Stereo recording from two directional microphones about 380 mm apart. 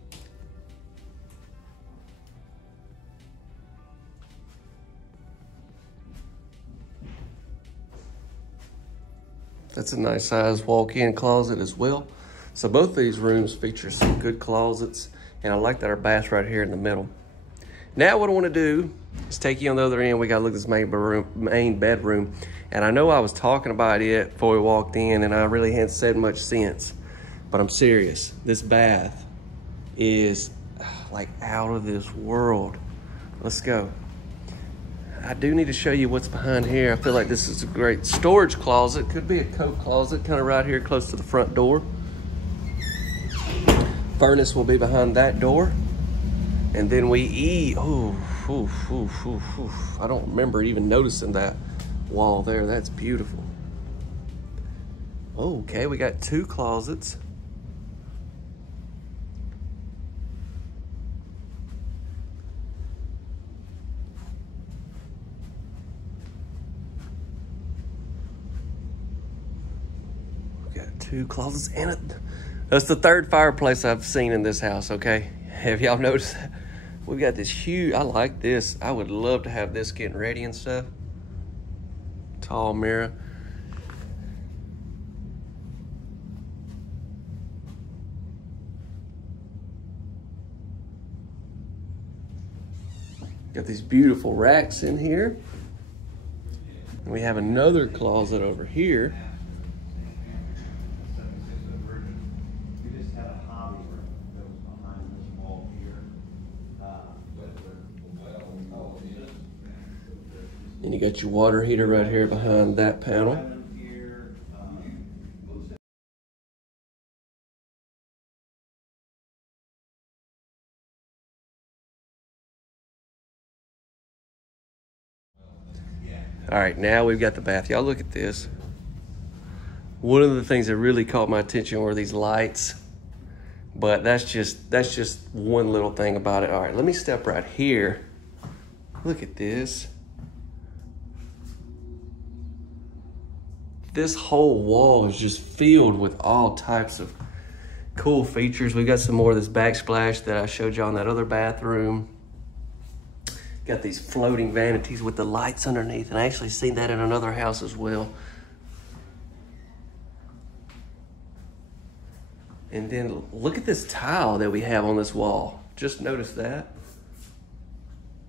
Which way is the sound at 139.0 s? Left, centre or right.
Centre.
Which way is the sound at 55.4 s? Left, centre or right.
Centre.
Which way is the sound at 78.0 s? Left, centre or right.
Right.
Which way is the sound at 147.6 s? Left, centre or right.
Centre.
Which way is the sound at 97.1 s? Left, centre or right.
Centre.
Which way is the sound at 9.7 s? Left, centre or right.
Centre.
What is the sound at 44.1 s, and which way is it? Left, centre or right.
Speech, centre.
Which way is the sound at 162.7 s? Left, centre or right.
Centre.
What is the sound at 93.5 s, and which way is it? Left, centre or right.
Speech, centre.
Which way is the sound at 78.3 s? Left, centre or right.
Centre.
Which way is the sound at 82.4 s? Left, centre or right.
Centre.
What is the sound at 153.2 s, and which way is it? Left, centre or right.
Speech, centre.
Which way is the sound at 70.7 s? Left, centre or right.
Centre.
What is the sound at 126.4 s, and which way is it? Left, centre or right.
Speech, centre.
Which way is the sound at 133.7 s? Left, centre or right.
Centre.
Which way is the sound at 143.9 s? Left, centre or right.
Centre.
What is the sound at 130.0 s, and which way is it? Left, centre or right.
Speech, centre.